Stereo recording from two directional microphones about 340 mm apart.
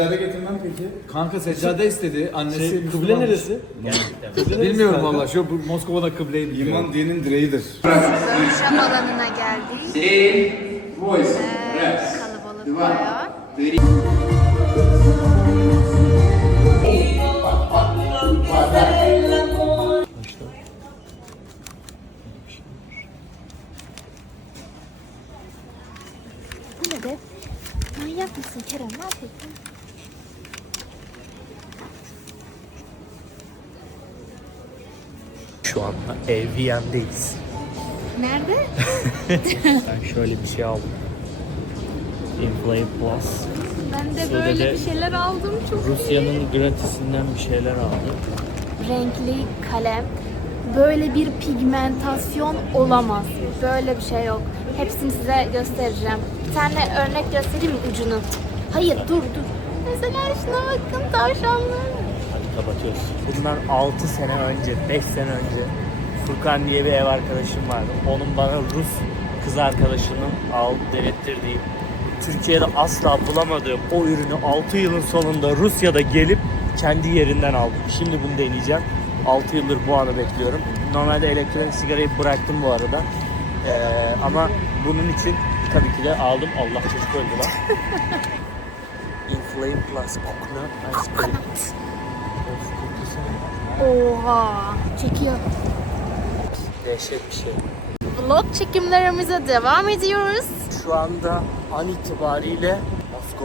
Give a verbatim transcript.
Seccade getirmem peki. Kanka seccade istedi. Annesi şey, kıble neresi? Gerçekten. Bilmiyorum valla. Şu Moskova'da kıbleydi. İman dinin direğidir. Yaşam alanına geldik. Ee, kalabalık bayağı. Bu ne be? Manyak mısın Kerem? Ne yapıyorsun? Şu anda L V M'deyiz. Nerede? Ben şöyle bir şey aldım. Inflame Plus. Ben de Sude'de böyle bir şeyler aldım. Çok Rusya'nın gratisinden bir şeyler aldım. Renkli kalem. Böyle bir pigmentasyon olamaz. Böyle bir şey yok. Hepsini size göstereceğim. Bir tane örnek göstereyim mi ucunu? Hayır dur dur. Mesela şuna bakın tavşanlar. Hadi kapatıyoruz. Bundan altı sene önce, beş sene önce Furkan diye bir ev arkadaşım vardı. Onun bana Rus kız arkadaşının alıp denettirdiği, Türkiye'de asla bulamadığım o ürünü altı yılın sonunda Rusya'da gelip kendi yerinden aldım. Şimdi bunu deneyeceğim. altı yıldır bu anı bekliyorum. Normalde elektronik sigarayı bıraktım bu arada. Ee, ama bunun için tabii ki de aldım. Allah çocuk öldü lan. Inflame Plus Coconut Ice Cream. Oha! Çekiyor. Dehşet bir şey. Vlog çekimlerimize devam ediyoruz. Şu anda an itibariyle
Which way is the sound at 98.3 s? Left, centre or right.
Centre.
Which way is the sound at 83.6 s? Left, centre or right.
Centre.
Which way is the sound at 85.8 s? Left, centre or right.
Centre.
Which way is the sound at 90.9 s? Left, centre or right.
Centre.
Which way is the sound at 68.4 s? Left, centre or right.
Centre.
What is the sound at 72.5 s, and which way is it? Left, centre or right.
Speech, centre.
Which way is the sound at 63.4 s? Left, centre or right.
Centre.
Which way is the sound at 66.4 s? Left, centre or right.
Centre.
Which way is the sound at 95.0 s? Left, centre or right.
Centre.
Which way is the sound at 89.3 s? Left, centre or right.
Centre.